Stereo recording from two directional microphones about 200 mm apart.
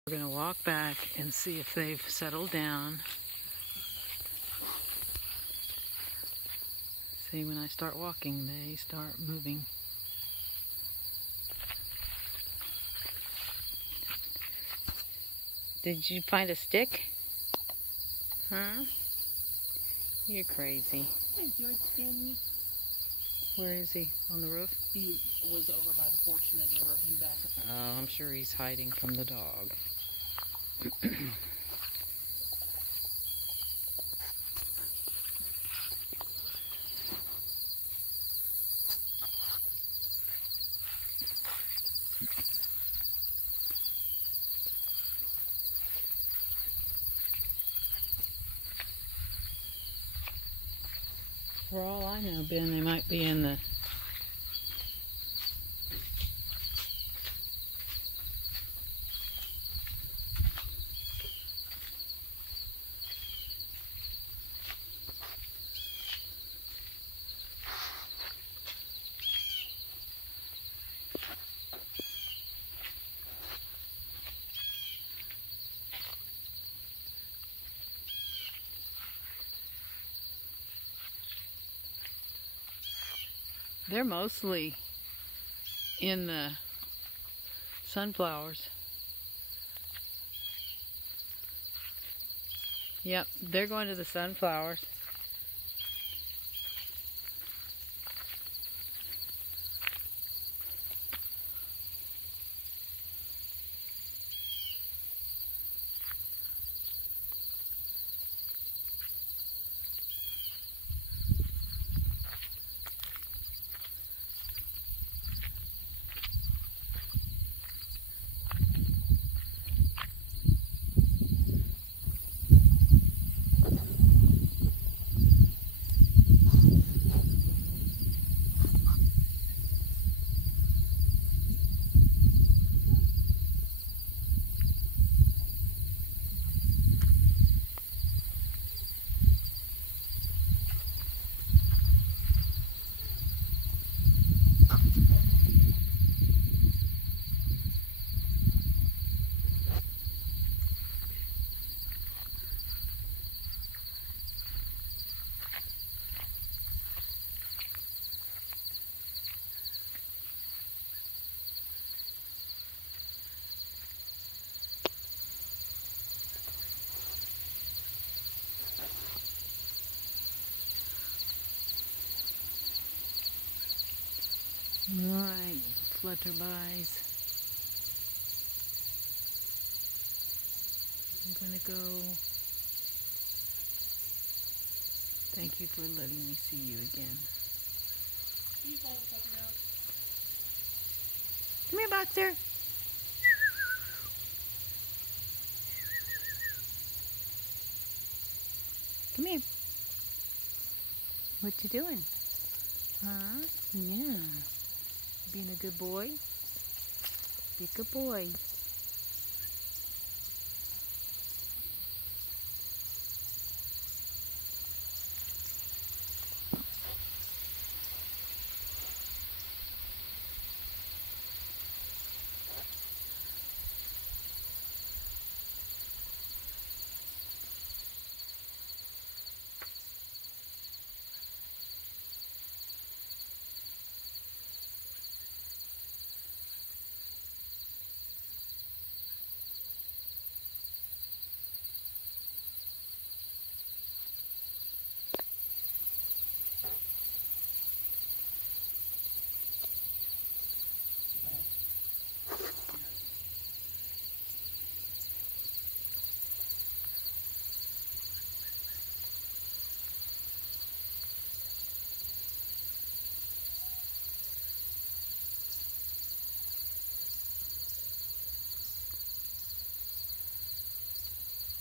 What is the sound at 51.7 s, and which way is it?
Speech, 25° right (ahead or behind).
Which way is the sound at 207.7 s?
15° right (ahead or behind).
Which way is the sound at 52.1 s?
30° right (ahead or behind).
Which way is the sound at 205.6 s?
10° right (ahead or behind).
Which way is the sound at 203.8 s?
15° right (ahead or behind).